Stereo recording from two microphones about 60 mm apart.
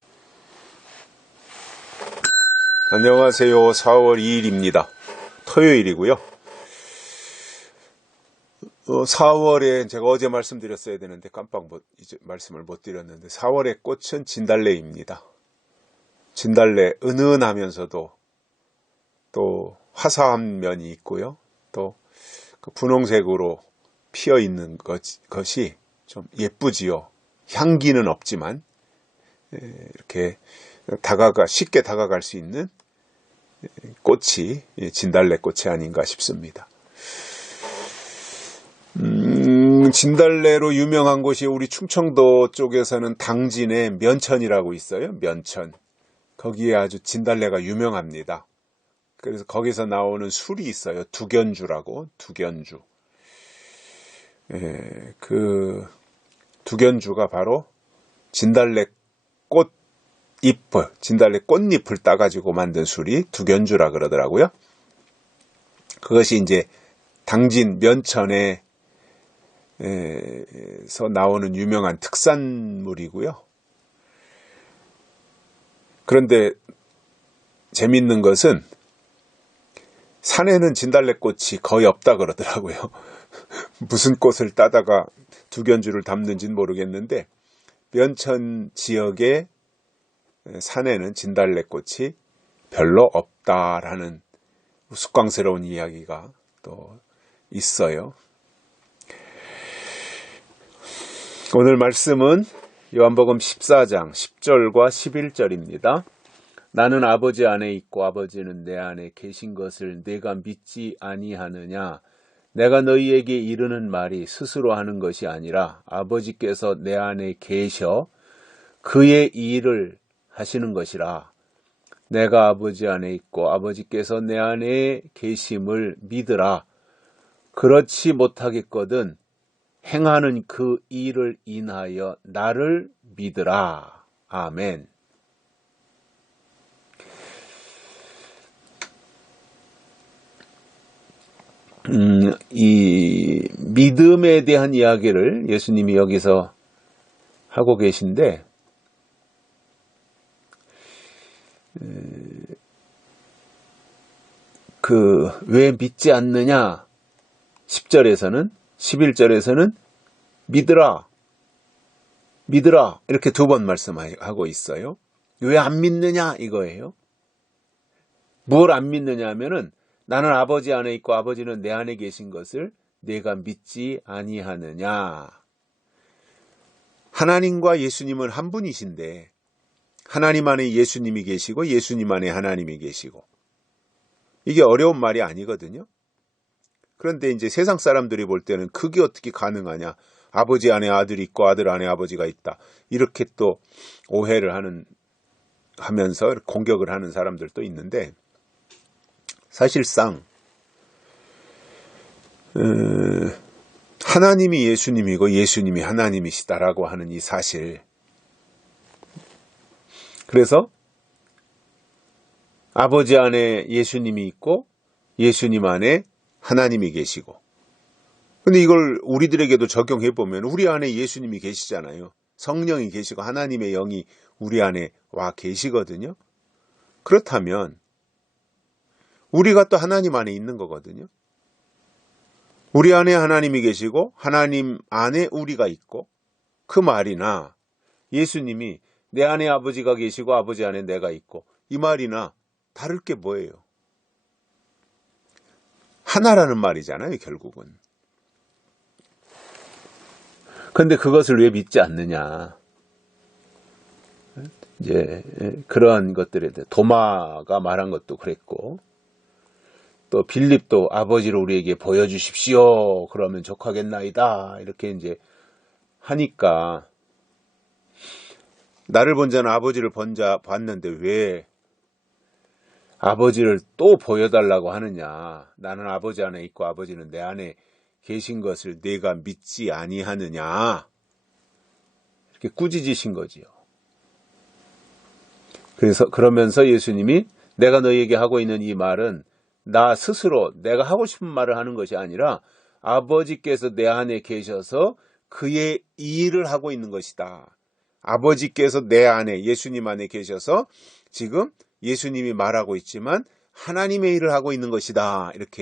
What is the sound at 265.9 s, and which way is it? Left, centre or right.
Speech, centre.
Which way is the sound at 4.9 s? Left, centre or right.
Centre.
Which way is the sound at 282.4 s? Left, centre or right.
Centre.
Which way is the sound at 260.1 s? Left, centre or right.
Centre.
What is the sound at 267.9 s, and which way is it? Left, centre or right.
Speech, centre.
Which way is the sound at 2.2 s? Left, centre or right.
Left.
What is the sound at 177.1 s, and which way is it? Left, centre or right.
Speech, centre.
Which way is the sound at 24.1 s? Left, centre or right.
Centre.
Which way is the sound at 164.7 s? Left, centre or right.
Centre.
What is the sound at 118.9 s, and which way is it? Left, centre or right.
Speech, centre.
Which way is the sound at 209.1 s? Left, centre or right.
Centre.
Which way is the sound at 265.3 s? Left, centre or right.
Centre.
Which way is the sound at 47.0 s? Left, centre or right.
Centre.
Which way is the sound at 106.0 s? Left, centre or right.
Centre.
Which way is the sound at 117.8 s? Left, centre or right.
Centre.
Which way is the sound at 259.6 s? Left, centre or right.
Centre.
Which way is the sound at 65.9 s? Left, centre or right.
Centre.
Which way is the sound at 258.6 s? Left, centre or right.
Centre.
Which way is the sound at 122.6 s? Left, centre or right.
Centre.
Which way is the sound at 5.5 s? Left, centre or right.
Centre.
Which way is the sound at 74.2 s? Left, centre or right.
Centre.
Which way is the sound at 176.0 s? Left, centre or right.
Centre.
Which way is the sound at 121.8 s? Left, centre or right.
Centre.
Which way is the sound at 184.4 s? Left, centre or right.
Centre.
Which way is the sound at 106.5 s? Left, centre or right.
Centre.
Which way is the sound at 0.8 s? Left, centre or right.
Centre.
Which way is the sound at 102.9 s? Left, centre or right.
Centre.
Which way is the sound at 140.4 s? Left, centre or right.
Centre.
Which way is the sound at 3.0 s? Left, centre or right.
Centre.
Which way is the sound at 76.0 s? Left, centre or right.
Centre.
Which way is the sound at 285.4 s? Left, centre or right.
Centre.